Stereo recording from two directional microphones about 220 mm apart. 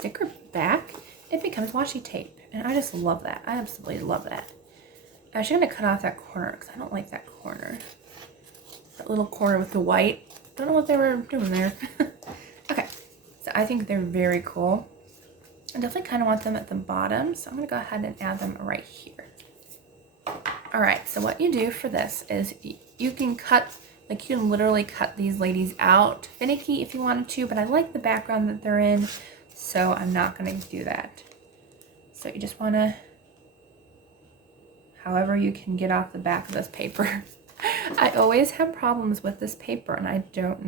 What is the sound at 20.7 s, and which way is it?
A woman's voice, 45° right (ahead or behind).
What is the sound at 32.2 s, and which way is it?
A woman's voice, 40° right (ahead or behind).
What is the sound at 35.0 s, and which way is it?
A woman's voice, 45° right (ahead or behind).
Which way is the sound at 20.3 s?
30° right (ahead or behind).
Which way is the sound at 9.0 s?
45° right (ahead or behind).